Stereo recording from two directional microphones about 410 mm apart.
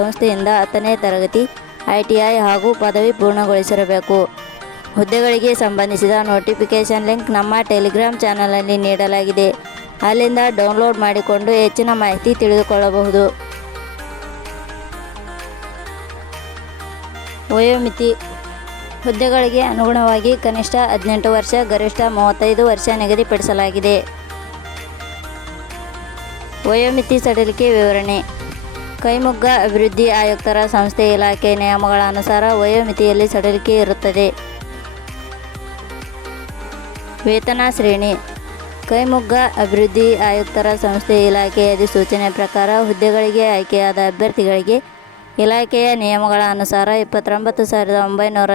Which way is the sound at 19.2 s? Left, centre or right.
Centre.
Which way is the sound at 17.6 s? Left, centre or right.
Centre.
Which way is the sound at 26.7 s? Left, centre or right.
Left.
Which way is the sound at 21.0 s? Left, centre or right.
Centre.